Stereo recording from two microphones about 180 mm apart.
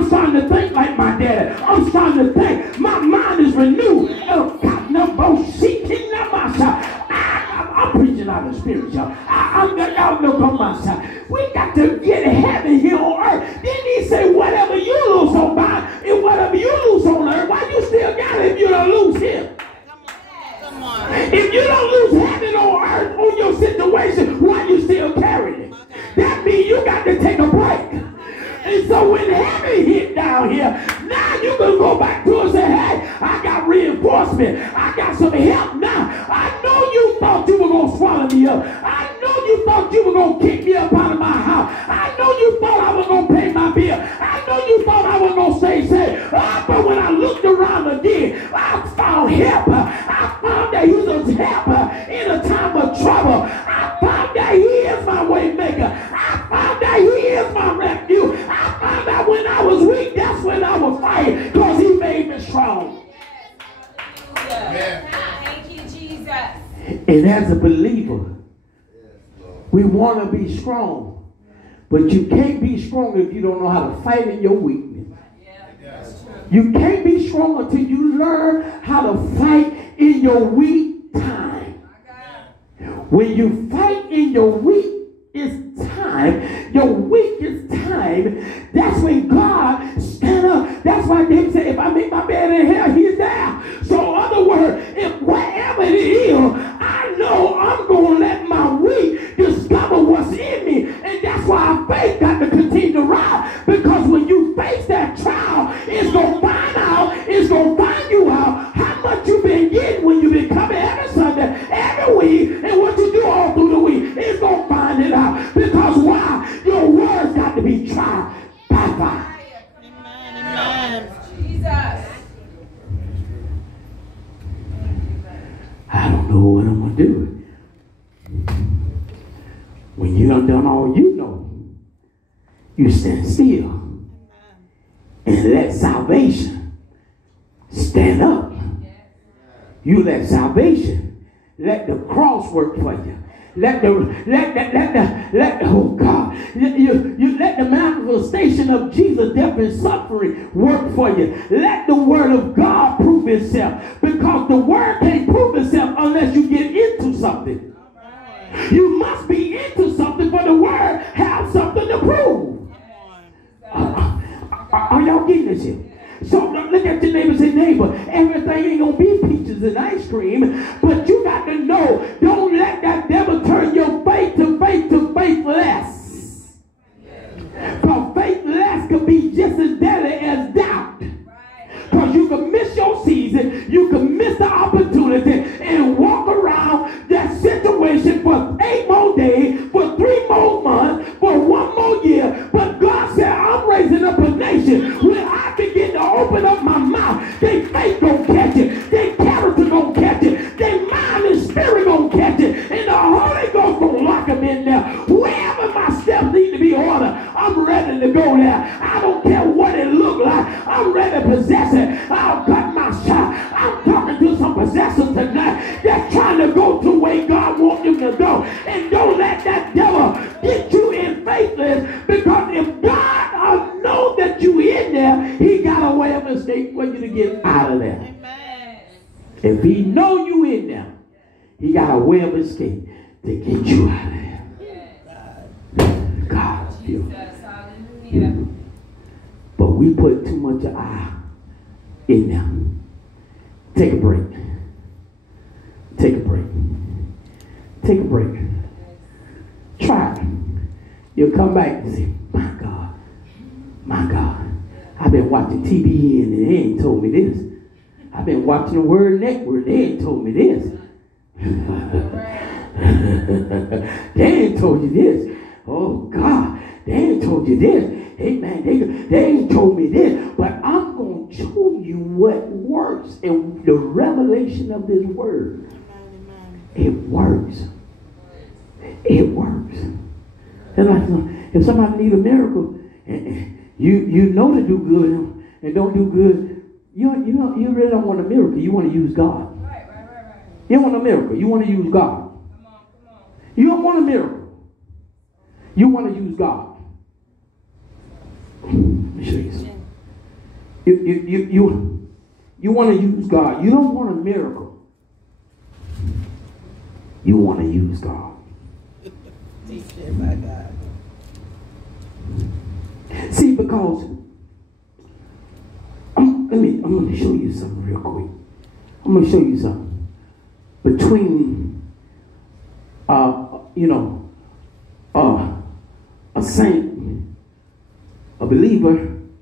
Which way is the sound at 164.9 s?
40° left (ahead or behind).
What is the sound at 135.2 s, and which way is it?
Speech, 50° left (ahead or behind).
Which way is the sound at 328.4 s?
45° left (ahead or behind).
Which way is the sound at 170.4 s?
40° left (ahead or behind).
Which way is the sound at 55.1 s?
45° left (ahead or behind).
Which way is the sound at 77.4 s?
45° left (ahead or behind).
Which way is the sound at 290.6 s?
45° left (ahead or behind).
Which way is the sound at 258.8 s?
45° left (ahead or behind).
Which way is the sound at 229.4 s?
45° left (ahead or behind).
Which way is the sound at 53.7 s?
45° left (ahead or behind).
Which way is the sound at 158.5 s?
45° left (ahead or behind).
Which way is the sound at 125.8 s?
45° left (ahead or behind).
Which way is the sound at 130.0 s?
45° left (ahead or behind).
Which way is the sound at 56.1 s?
45° left (ahead or behind).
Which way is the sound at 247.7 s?
45° left (ahead or behind).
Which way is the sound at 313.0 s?
45° left (ahead or behind).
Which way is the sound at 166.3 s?
45° left (ahead or behind).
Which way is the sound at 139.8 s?
45° left (ahead or behind).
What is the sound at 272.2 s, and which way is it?
Speech, 45° left (ahead or behind).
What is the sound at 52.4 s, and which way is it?
Music, 45° left (ahead or behind).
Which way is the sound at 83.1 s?
45° left (ahead or behind).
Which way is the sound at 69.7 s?
45° left (ahead or behind).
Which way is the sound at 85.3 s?
40° left (ahead or behind).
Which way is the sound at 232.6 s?
45° left (ahead or behind).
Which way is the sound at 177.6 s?
45° left (ahead or behind).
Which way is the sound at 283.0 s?
45° left (ahead or behind).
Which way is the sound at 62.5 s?
45° left (ahead or behind).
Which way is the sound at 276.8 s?
45° left (ahead or behind).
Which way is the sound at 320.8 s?
45° left (ahead or behind).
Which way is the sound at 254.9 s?
45° left (ahead or behind).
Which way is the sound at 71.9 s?
40° left (ahead or behind).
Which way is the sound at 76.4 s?
45° left (ahead or behind).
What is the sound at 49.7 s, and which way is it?
Speech, 40° left (ahead or behind).